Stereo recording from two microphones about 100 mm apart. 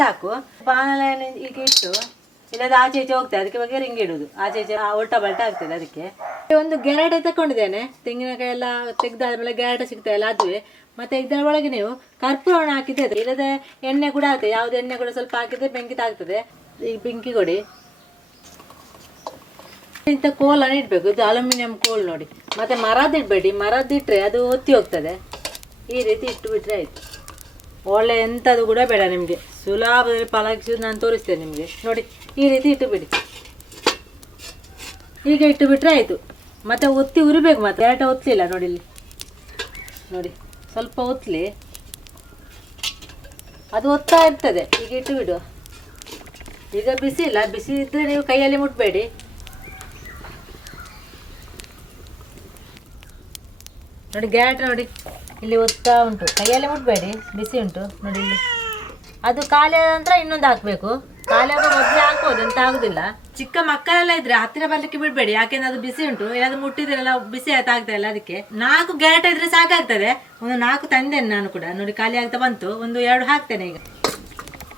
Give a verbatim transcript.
ಸಾಕು. ಪಾನಲೆಯನ್ನು ಈಗ ಇಟ್ಟು ಇಲ್ಲದ ಆಚೆ ಈಚೆ ಹೋಗ್ತದೆ, ಅದಕ್ಕೆ ಬಗ್ಗೆ ರಿಂಗ್ ಇಡುದು. ಆಚೆ ಈಚೆ ಉಲ್ಟಾ ಬಲ್ಟಾ ಆಗ್ತದೆ. ಅದಕ್ಕೆ ಒಂದು ಗೆರಟೆ ತಗೊಂಡಿದ್ದೇನೆ. ತೆಂಗಿನಕಾಯಿ ಎಲ್ಲ ತೆಗ್ದಾದ್ಮೇಲೆ ಗೆರಟೆ ಸಿಗ್ತಾ ಇಲ್ಲ, ಅದುವೆ. ಮತ್ತೆ ಇದರೊಳಗೆ ನೀವು ಕರ್ಪೂರವನ್ನು ಹಾಕಿದ್ರೆ, ಇಲ್ಲದೆ ಎಣ್ಣೆ ಕೂಡ ಆಗ್ತದೆ. ಯಾವ್ದು ಎಣ್ಣೆ ಕೂಡ ಸ್ವಲ್ಪ ಹಾಕಿದ್ರೆ ಬೆಂಕಿ ತಾಗ್ತದೆ. ಈಗ ಬೆಂಕಿ ಕೊಡಿ. ಇಂಥ ಕೋಲನ್ನು ಇಡಬೇಕು. ಇದು ಅಲ್ಯೂಮಿನಿಯಂ ಕೋಲ್ ನೋಡಿ. ಮತ್ತೆ ಮರದ್ದು ಇಡಬೇಡಿ, ಮರದ್ದಿಟ್ರೆ ಅದು ಒತ್ತಿ ಹೋಗ್ತದೆ. ಈ ರೀತಿ ಇಟ್ಟು ಬಿಟ್ರೆ ಆಯ್ತು. ಒಳ್ಳೆ ಎಂಥದ್ದು ಕೂಡ ಬೇಡ ನಿಮಗೆ, ಸುಲಭದಲ್ಲಿ ಪಳಗಿಸೋದು ನಾನು ತೋರಿಸ್ತೇನೆ ನಿಮಗೆ ನೋಡಿ. ಈ ರೀತಿ ಇಟ್ಟು ಬಿಡಿ. ಈಗ ಇಟ್ಟು ಬಿಟ್ರೆ ಆಯಿತು. ಮತ್ತೆ ಒತ್ತಿ ಉರಿಬೇಕು. ಮತ್ತೆ ಎರಡು ಒತ್ತಲಿಲ್ಲ ನೋಡಿ, ಇಲ್ಲಿ ನೋಡಿ, ಸ್ವಲ್ಪ ಒತ್ತಲಿ, ಅದು ಒತ್ತಾ ಇರ್ತದೆ. ಈಗ ಇಟ್ಟು ಬಿಡು. ಈಗ ಬಿಸಿ ಇಲ್ಲ, ಬಿಸಿ ಇದ್ದರೆ ನೀವು ಕೈಯಲ್ಲಿ ಮುಟ್ಬೇಡಿ. ನೋಡಿ ಗ್ಯಾಟ್ ನೋಡಿ, ಇಲ್ಲಿ ಒತ್ತಾ ಉಂಟು, ಕೈಯಲ್ಲಿ ಮುಟ್ಬೇಡಿ, ಬಿಸಿ ಉಂಟು ನೋಡಿ. ಇಲ್ಲಿ ಅದು ಖಾಲಿ ಆದ ನಂತರ ಇನ್ನೊಂದು ಹಾಕಬೇಕು. ಖಾಲಿ ಆದ ಮೊದಲೇ ಹಾಕ್ಬೋದು, ಎಂತ ಆಗುದಿಲ್ಲ. ಚಿಕ್ಕ ಮಕ್ಕಳೆಲ್ಲ ಇದ್ರೆ ಹತ್ತಿರ ಬರ್ಲಿಕ್ಕೆ ಬಿಡಬೇಡಿ, ಯಾಕೆಂದ್ರೆ ಅದು ಬಿಸಿ ಉಂಟು. ಏನಾದ್ರು ಮುಟ್ಟಿದ್ರೆಲ್ಲ ಬಿಸಿ ಆಯ್ತಾ ಆಗ್ತಾ ಇಲ್ಲ. ಅದಕ್ಕೆ ನಾಲ್ಕು ಗ್ಯಾಟ್ ಇದ್ರೆ ಸಾಕಾಗ್ತದೆ. ಒಂದು ನಾಲ್ಕು ತಂದೇನೆ ನಾನು ಕೂಡ ನೋಡಿ. ಖಾಲಿ ಆಗ್ತಾ ಬಂತು, ಒಂದು ಎರಡು ಹಾಕ್ತೇನೆ. ಈಗ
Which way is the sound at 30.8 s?
5° right (ahead or behind).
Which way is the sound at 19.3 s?
5° left (ahead or behind).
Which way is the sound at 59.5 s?
15° right (ahead or behind).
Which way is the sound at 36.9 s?
20° right (ahead or behind).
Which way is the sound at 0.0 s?
5° right (ahead or behind).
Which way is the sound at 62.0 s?
10° right (ahead or behind).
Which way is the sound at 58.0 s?
40° right (ahead or behind).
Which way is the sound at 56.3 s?
Centre (ahead or behind).